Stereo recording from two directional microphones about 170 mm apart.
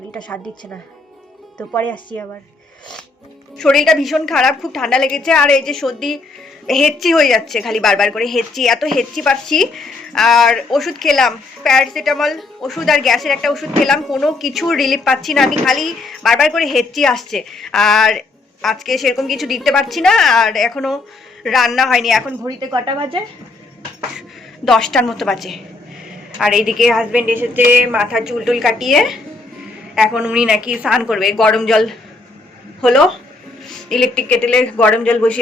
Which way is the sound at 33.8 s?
5° left (ahead or behind).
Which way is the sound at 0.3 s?
10° left (ahead or behind).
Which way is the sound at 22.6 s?
30° right (ahead or behind).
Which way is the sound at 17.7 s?
Centre (ahead or behind).